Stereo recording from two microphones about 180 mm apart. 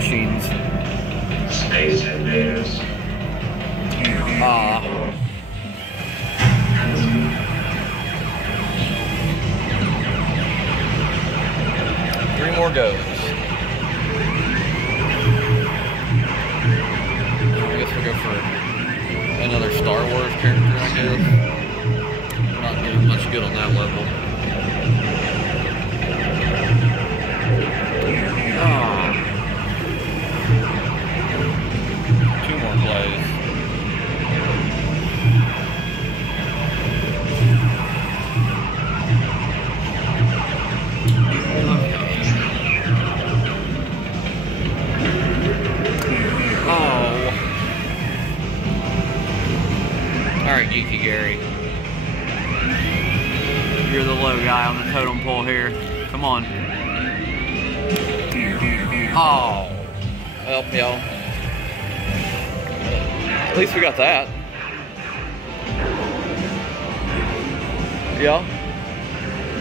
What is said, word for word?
machines. Space invaders. Ah. Three more goes. I guess we'll go for another Star Wars character, I guess. Not doing much good on that level. Ah. Two more plays. Alright, Geeky Gary. You're the low guy on the totem pole here. Come on. Oh. Well, y'all. At least we got that. Yeah.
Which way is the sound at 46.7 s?
40° left (ahead or behind).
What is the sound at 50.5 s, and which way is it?
Speech, 30° left (ahead or behind).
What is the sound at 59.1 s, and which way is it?
Speech, 25° left (ahead or behind).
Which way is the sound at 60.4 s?
20° left (ahead or behind).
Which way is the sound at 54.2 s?
15° left (ahead or behind).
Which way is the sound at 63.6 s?
15° left (ahead or behind).